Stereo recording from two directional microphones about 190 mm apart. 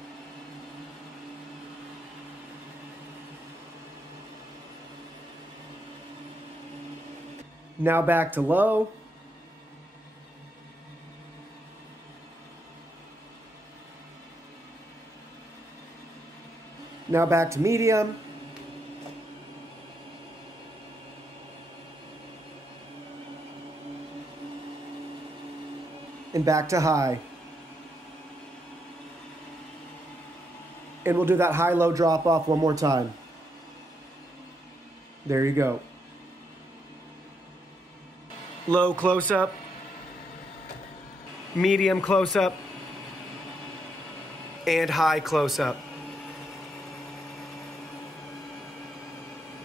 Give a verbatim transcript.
Now back to low. Now back to medium. And back to high. And we'll do that high-low drop-off one more time. There you go. Low close-up. Medium close-up. And high close-up.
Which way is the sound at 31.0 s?
10° right (ahead or behind).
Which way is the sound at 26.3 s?
15° right (ahead or behind).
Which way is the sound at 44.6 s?
Centre (ahead or behind).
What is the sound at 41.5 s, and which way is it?
Speech, centre (ahead or behind).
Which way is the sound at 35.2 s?
15° right (ahead or behind).